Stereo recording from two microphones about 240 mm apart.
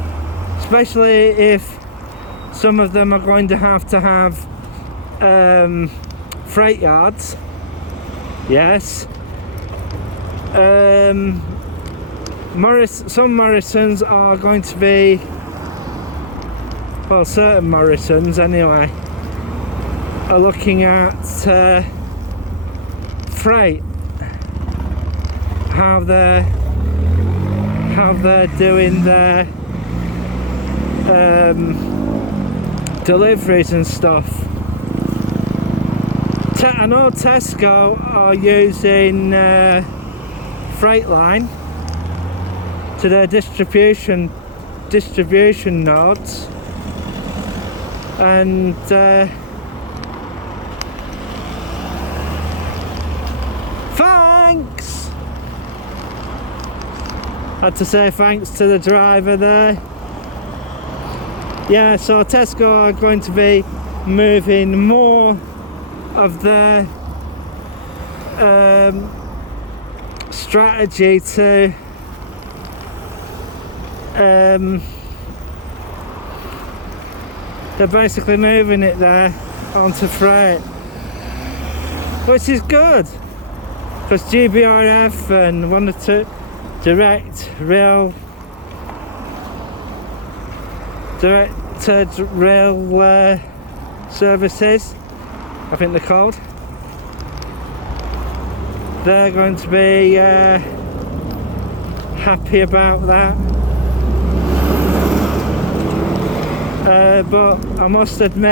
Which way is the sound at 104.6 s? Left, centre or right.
Centre.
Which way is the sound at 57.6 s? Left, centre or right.
Left.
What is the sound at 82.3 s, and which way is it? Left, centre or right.
Speech, left.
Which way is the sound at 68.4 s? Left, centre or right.
Left.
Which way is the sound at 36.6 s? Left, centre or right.
Left.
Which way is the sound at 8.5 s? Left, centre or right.
Left.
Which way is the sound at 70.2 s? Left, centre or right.
Left.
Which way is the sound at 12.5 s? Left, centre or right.
Left.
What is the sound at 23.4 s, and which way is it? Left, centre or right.
Speech, left.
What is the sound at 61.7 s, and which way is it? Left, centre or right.
Speech, left.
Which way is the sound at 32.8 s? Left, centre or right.
Left.